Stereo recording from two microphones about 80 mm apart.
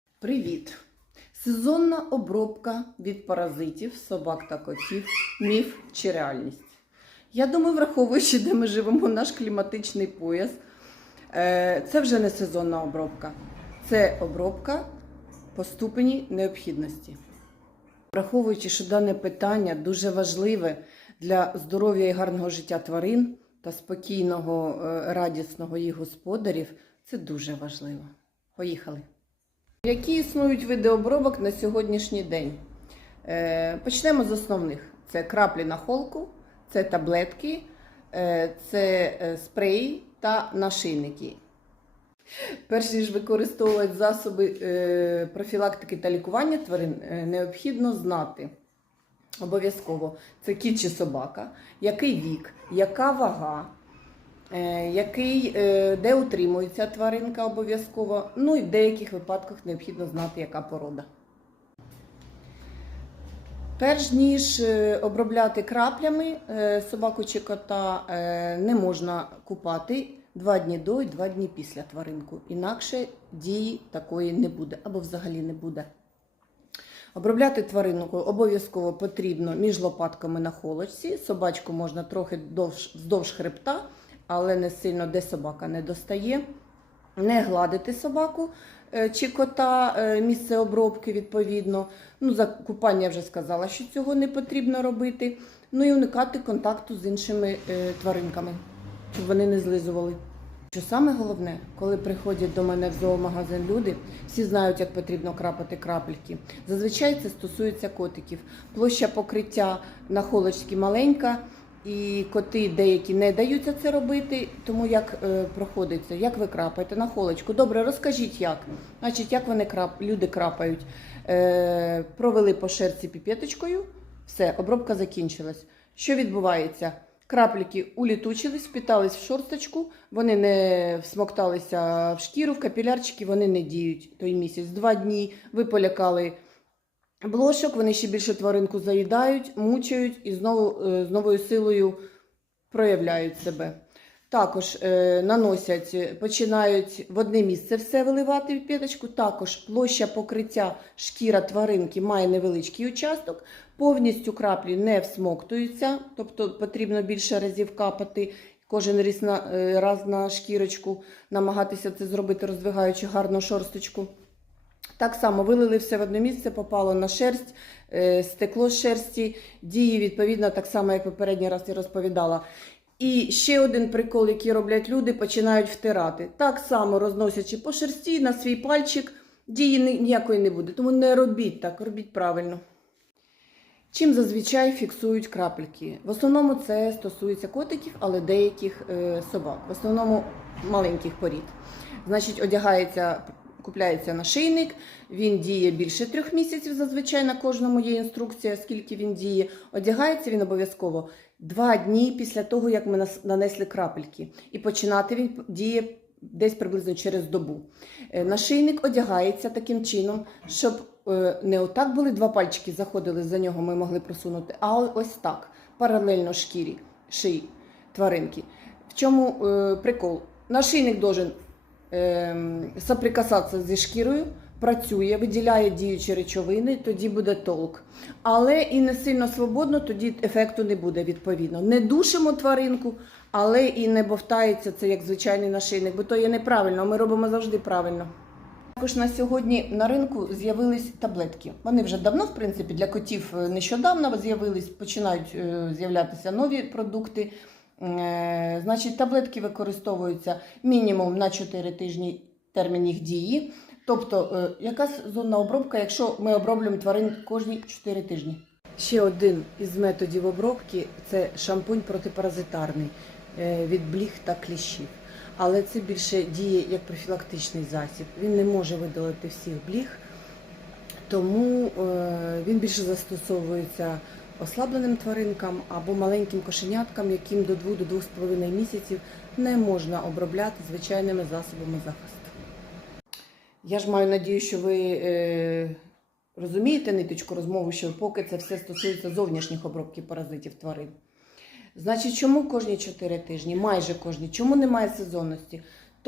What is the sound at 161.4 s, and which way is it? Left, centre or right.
Speech, left.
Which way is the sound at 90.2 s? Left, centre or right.
Left.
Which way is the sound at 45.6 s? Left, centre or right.
Left.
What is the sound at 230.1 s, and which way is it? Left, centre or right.
A woman's voice, centre.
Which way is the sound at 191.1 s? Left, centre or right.
Left.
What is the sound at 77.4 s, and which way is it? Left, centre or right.
Speech, left.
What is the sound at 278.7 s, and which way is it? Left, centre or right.
Speech, left.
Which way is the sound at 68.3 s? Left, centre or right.
Left.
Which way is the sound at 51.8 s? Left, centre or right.
Left.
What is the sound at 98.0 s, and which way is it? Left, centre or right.
A woman's voice, left.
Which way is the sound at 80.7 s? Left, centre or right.
Left.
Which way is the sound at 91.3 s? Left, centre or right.
Left.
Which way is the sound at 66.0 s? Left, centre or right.
Left.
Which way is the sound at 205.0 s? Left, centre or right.
Left.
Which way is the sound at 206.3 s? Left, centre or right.
Centre.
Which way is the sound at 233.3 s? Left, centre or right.
Centre.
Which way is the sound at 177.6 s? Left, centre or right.
Left.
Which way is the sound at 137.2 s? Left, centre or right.
Centre.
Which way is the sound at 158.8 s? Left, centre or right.
Centre.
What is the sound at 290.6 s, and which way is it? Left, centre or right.
A woman's voice, left.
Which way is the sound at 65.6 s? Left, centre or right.
Left.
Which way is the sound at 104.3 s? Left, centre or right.
Left.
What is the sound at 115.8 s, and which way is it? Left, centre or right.
Speech, left.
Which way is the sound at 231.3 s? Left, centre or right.
Left.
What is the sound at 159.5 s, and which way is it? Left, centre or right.
Speech, left.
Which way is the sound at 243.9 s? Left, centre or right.
Centre.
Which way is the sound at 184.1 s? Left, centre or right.
Left.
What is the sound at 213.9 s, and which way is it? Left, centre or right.
A woman's voice, centre.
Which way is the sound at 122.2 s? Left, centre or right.
Centre.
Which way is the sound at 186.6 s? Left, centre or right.
Left.